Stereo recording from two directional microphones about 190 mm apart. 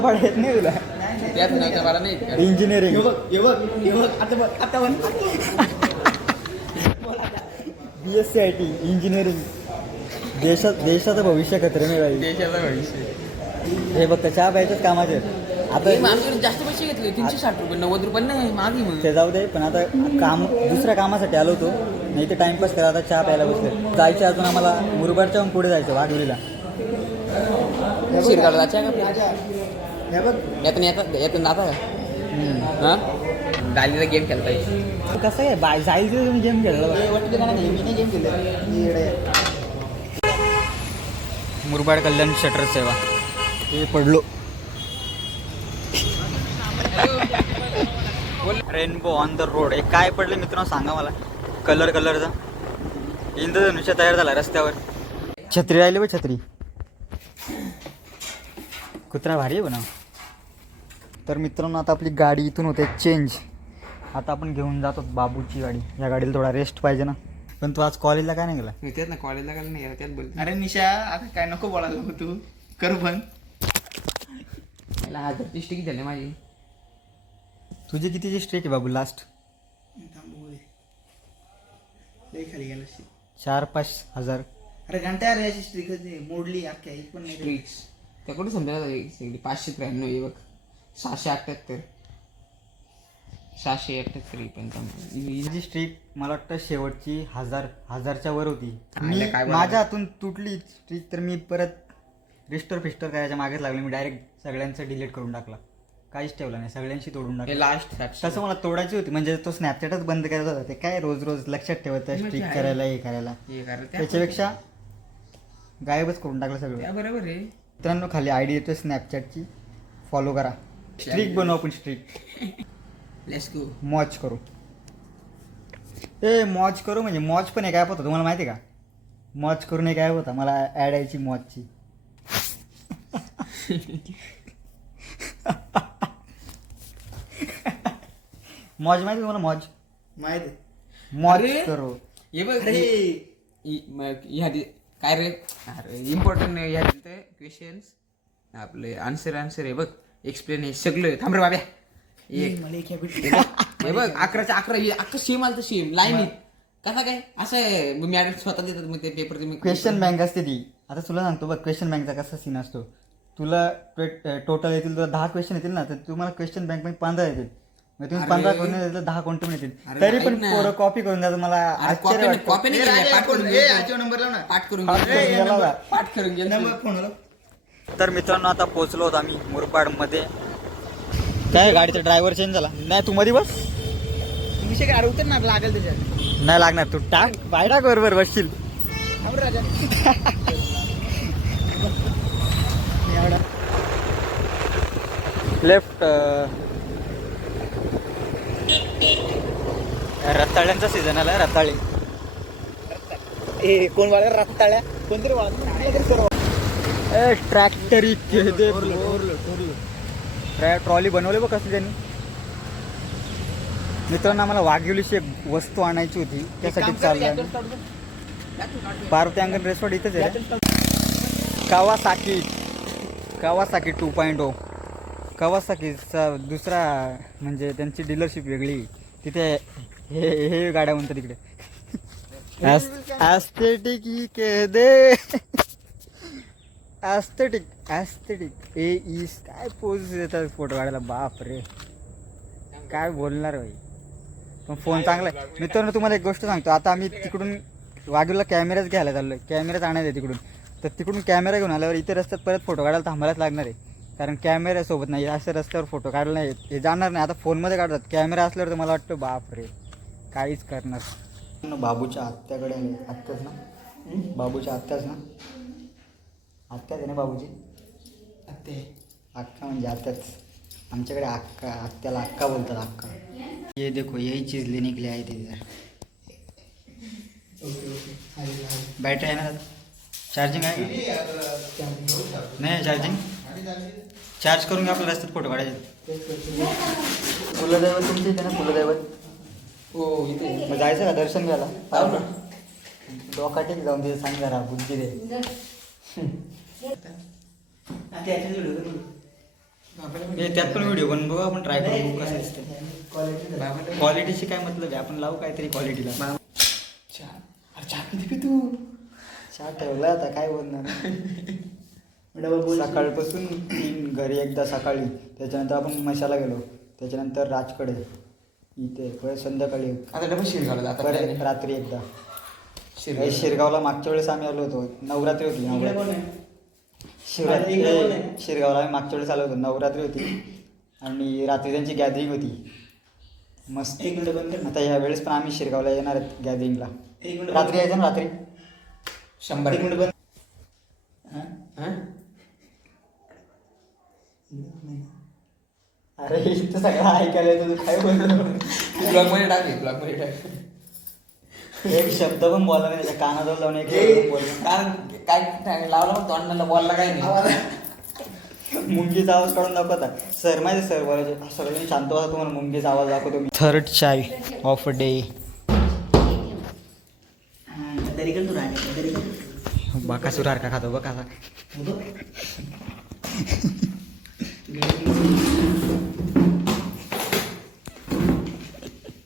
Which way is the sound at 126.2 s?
25° right (ahead or behind).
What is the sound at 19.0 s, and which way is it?
Speech, 10° right (ahead or behind).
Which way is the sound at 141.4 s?
40° left (ahead or behind).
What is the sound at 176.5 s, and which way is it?
Speech, 45° left (ahead or behind).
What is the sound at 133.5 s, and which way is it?
Speech, 60° right (ahead or behind).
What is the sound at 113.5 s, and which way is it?
Speech, 50° left (ahead or behind).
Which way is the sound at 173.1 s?
55° left (ahead or behind).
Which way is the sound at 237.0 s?
5° right (ahead or behind).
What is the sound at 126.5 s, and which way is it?
Speech, 10° right (ahead or behind).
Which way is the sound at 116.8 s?
50° left (ahead or behind).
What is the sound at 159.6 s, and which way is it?
Speech, centre (ahead or behind).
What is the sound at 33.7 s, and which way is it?
Speech, 5° left (ahead or behind).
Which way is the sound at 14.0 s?
10° right (ahead or behind).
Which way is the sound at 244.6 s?
10° right (ahead or behind).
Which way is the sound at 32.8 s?
20° left (ahead or behind).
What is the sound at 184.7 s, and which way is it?
Speech, 45° right (ahead or behind).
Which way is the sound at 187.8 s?
15° right (ahead or behind).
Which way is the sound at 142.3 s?
40° left (ahead or behind).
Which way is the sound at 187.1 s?
30° right (ahead or behind).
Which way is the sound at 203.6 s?
45° right (ahead or behind).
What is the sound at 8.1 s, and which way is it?
Speech, 10° right (ahead or behind).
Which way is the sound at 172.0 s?
30° left (ahead or behind).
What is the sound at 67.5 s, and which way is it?
Speech, 15° left (ahead or behind).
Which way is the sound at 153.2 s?
40° right (ahead or behind).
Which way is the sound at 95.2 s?
20° left (ahead or behind).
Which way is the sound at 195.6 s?
15° left (ahead or behind).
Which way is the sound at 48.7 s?
Centre (ahead or behind).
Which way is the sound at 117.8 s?
5° right (ahead or behind).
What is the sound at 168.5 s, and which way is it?
A man's voice, 5° right (ahead or behind).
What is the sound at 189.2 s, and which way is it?
Speech, 50° right (ahead or behind).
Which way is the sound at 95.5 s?
5° right (ahead or behind).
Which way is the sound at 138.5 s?
5° right (ahead or behind).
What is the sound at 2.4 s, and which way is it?
Speech, 10° right (ahead or behind).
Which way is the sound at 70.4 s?
25° right (ahead or behind).